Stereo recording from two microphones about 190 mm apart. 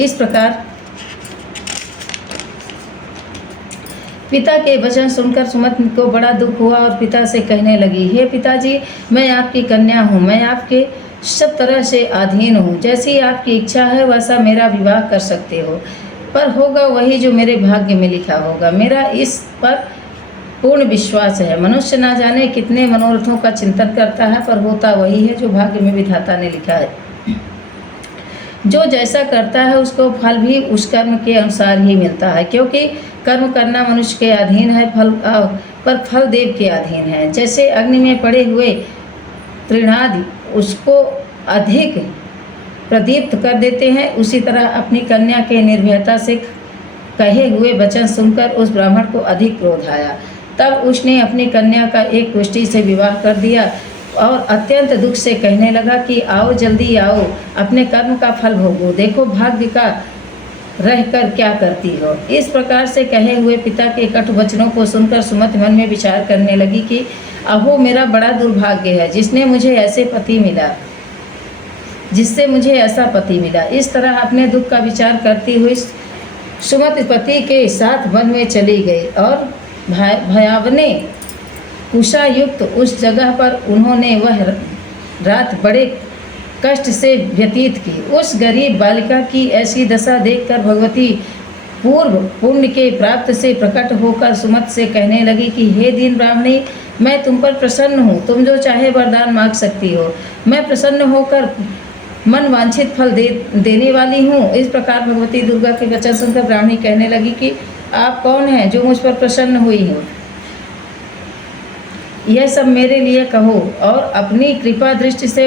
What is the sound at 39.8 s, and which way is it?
A woman's voice, 65° left (ahead or behind).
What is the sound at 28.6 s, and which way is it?
A woman's voice, 60° left (ahead or behind).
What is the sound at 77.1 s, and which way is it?
A woman's voice, 55° left (ahead or behind).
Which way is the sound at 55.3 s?
70° left (ahead or behind).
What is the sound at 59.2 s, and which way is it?
A woman's voice, 60° left (ahead or behind).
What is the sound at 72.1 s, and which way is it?
A woman's voice, 60° left (ahead or behind).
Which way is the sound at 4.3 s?
65° left (ahead or behind).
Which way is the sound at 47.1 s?
65° left (ahead or behind).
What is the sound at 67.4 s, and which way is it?
A woman's voice, 65° left (ahead or behind).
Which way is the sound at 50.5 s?
60° left (ahead or behind).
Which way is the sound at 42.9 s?
60° left (ahead or behind).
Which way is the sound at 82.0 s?
60° left (ahead or behind).